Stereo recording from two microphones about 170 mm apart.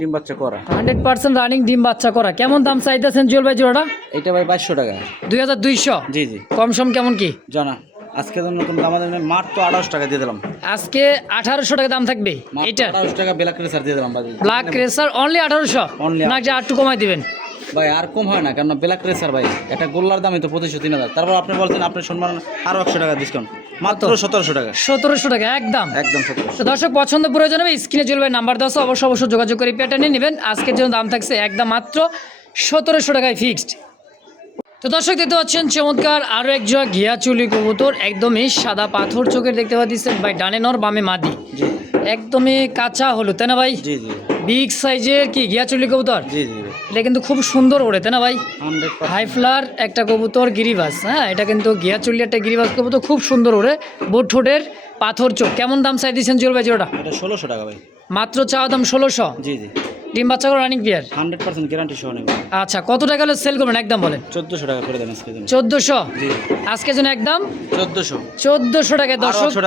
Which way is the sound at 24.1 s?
35° right (ahead or behind).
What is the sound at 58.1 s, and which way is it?
Speech, centre (ahead or behind).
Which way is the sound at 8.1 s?
60° right (ahead or behind).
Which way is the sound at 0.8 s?
20° left (ahead or behind).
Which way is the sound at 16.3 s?
Centre (ahead or behind).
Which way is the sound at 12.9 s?
70° right (ahead or behind).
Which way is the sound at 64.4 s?
35° right (ahead or behind).